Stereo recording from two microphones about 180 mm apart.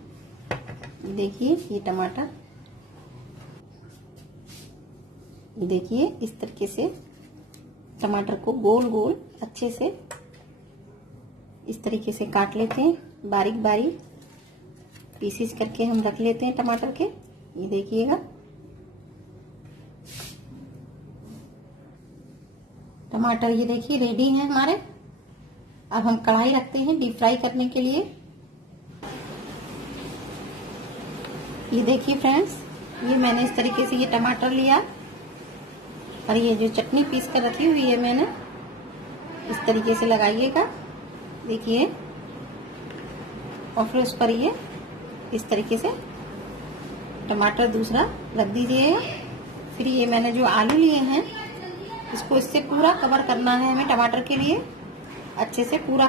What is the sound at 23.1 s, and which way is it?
A woman's voice, 25° right (ahead or behind).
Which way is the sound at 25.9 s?
30° right (ahead or behind).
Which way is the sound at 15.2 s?
40° right (ahead or behind).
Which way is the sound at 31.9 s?
30° right (ahead or behind).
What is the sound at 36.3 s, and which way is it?
A woman's voice, 40° right (ahead or behind).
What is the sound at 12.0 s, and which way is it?
A woman's voice, 40° right (ahead or behind).